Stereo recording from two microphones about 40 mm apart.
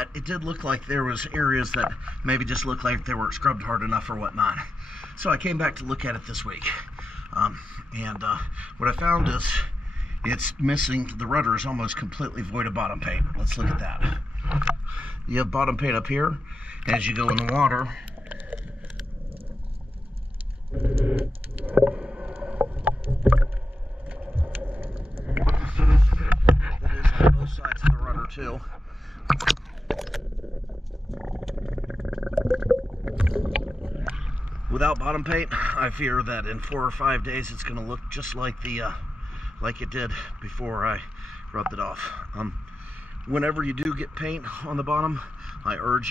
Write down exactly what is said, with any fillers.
it did look like there was areas that maybe just looked like they weren't scrubbed hard enough or whatnot. So I came back to look at it this week. Um, and uh, what I found is it's missing, the rudder is almost completely void of bottom paint. Let's look at that. You have bottom paint up here. As you go in the water, that is on both sides of the rudder too. Without bottom paint, I fear that in four or five days it's going to look just like the uh, like it did before I rubbed it off. Um, whenever you do get paint on the bottom, I urge you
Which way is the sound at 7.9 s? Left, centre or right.
Right.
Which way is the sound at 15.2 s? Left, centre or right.
Right.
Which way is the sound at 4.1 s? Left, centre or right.
Right.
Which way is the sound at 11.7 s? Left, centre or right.
Right.